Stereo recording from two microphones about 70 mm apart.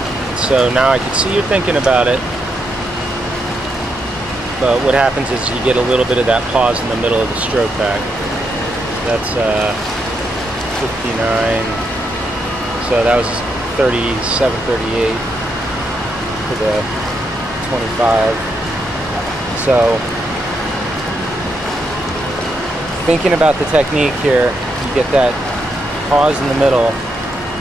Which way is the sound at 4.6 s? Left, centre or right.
Centre.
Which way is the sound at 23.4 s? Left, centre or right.
Centre.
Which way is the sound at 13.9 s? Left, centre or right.
Centre.